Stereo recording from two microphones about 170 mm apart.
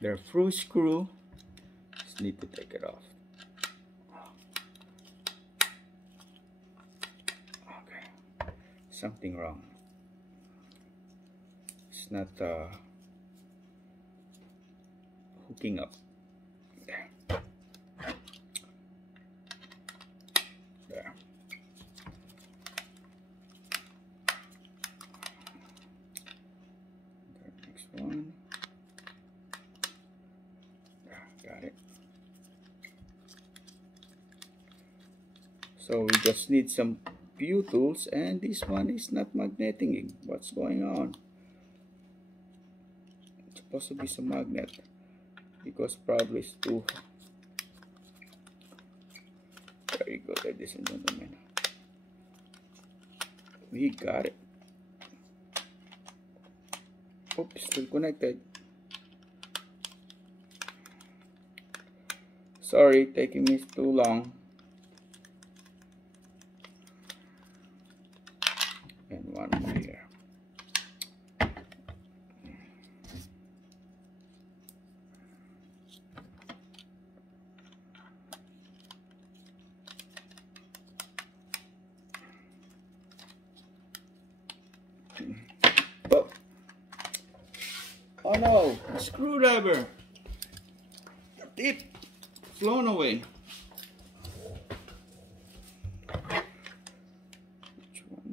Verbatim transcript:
Their through screw, just need to take it off. Okay, something wrong. It's not uh, hooking up. There. There. The next one. Got it. So we just need some few tools, and this one is not magneting. What's going on? It's supposed to be some magnet, because probably it's too. Very good, ladies and gentlemen. We got it. Oops, still connected. Sorry, taking me too long. And one more here. Oh, oh no, a screwdriver. The tip. Blown away.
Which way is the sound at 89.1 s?
30° right (ahead or behind).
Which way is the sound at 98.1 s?
10° right (ahead or behind).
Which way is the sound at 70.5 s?
5° right (ahead or behind).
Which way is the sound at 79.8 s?
5° right (ahead or behind).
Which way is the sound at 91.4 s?
50° right (ahead or behind).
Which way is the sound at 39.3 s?
10° right (ahead or behind).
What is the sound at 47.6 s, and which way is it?
Scissors, centre (ahead or behind).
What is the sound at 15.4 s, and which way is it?
Speech, 10° right (ahead or behind).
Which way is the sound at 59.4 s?
5° right (ahead or behind).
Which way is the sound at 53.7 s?
10° right (ahead or behind).